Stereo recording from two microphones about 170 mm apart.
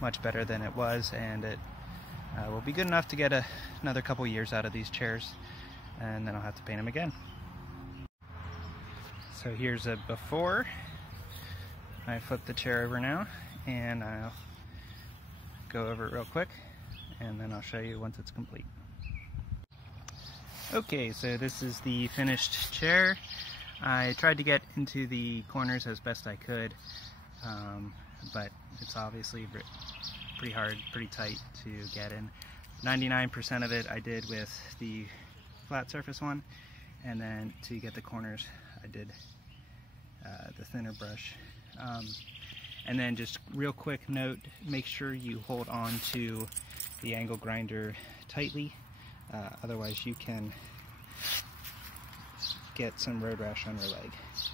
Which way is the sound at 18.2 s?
10° left (ahead or behind).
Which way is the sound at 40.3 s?
5° left (ahead or behind).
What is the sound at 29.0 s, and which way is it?
Speech, 5° left (ahead or behind).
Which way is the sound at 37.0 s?
5° left (ahead or behind).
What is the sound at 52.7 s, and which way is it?
Speech, 10° left (ahead or behind).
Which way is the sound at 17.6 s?
15° left (ahead or behind).